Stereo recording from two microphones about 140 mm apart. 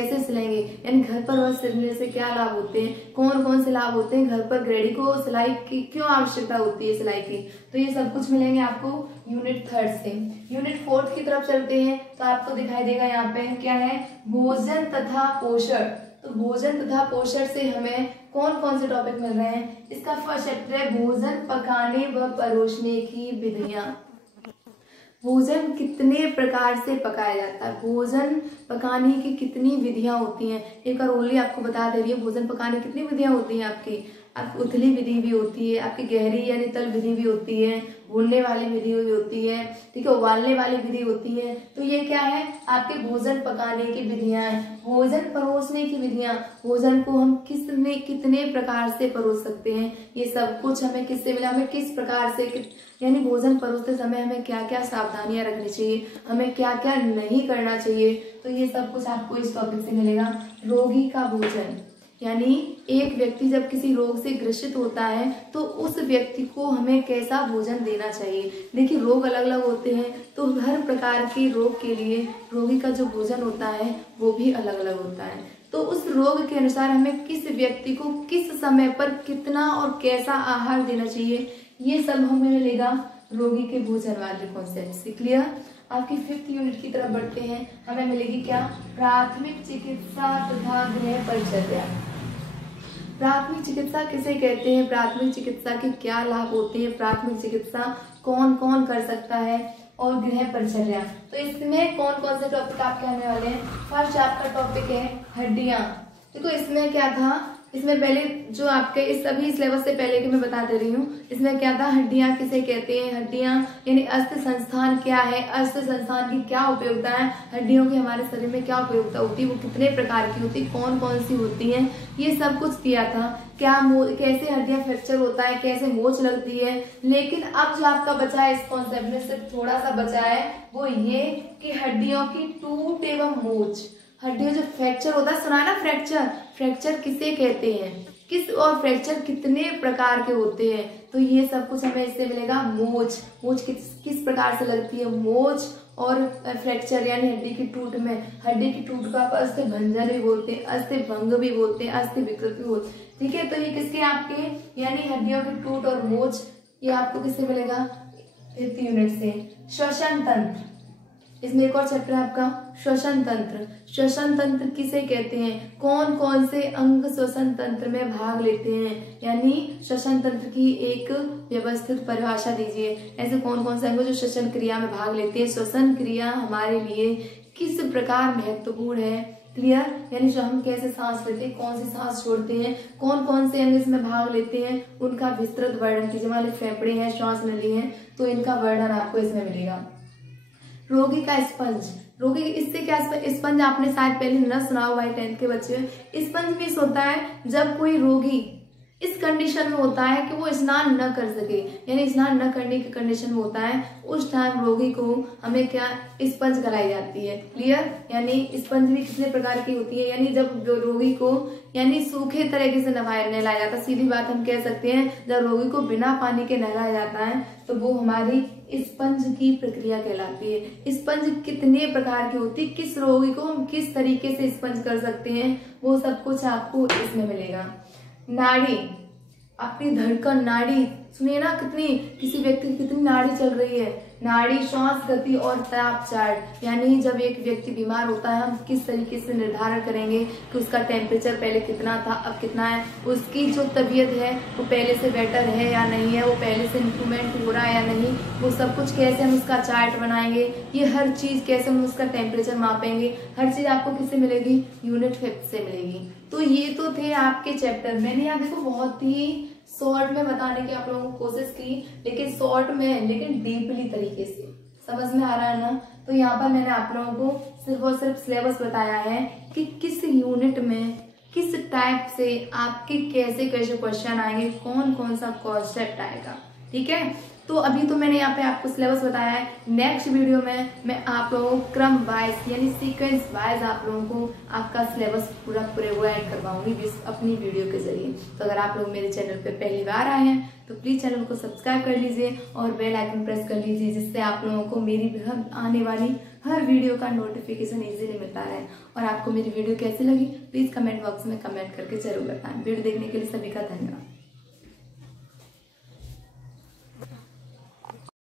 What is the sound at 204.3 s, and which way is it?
A woman's voice, 5° right (ahead or behind).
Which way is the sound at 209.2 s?
15° right (ahead or behind).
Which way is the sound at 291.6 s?
15° left (ahead or behind).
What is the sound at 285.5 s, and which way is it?
Speech, 10° right (ahead or behind).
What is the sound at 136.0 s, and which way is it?
A woman's voice, centre (ahead or behind).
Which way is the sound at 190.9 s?
20° right (ahead or behind).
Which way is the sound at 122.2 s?
Centre (ahead or behind).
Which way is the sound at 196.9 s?
5° left (ahead or behind).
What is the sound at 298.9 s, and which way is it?
A woman's voice, 5° left (ahead or behind).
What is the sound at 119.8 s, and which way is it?
A woman's voice, centre (ahead or behind).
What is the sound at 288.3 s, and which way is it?
A woman's voice, 10° right (ahead or behind).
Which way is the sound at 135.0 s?
20° right (ahead or behind).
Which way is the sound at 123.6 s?
15° right (ahead or behind).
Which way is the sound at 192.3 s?
Centre (ahead or behind).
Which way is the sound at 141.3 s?
10° right (ahead or behind).